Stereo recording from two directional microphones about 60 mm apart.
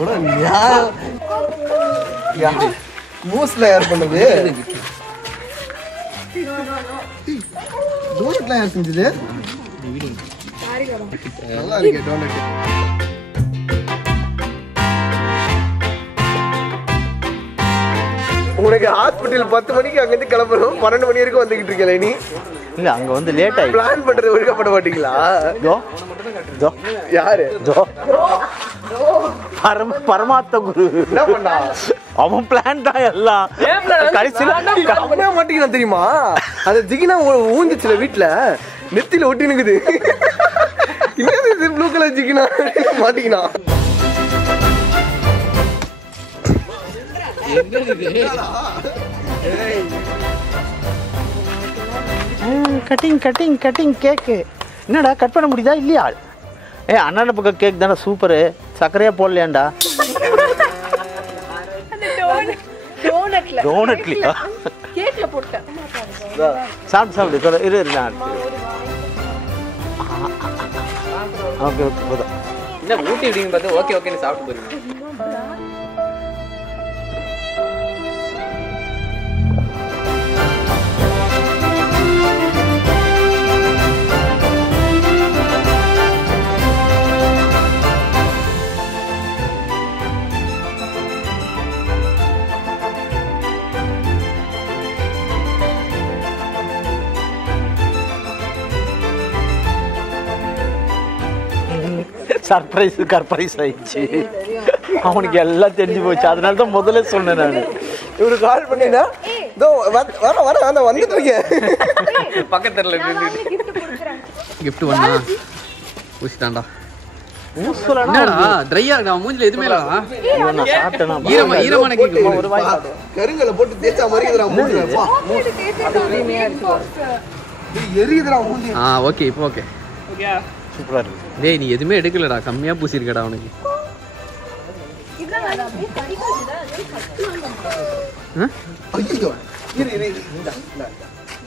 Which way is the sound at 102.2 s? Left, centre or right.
Centre.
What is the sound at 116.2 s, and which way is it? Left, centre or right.
Speech, left.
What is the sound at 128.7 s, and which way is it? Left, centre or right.
Speech, left.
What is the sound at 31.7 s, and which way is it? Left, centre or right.
A man's voice, centre.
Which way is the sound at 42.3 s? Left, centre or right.
Right.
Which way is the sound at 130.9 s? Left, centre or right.
Left.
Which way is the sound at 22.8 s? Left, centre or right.
Centre.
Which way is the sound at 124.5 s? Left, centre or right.
Centre.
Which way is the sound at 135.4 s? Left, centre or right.
Centre.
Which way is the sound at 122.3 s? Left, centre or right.
Left.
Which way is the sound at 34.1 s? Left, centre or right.
Centre.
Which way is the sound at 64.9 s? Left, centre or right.
Right.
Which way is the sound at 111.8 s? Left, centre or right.
Left.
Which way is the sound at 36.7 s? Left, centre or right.
Centre.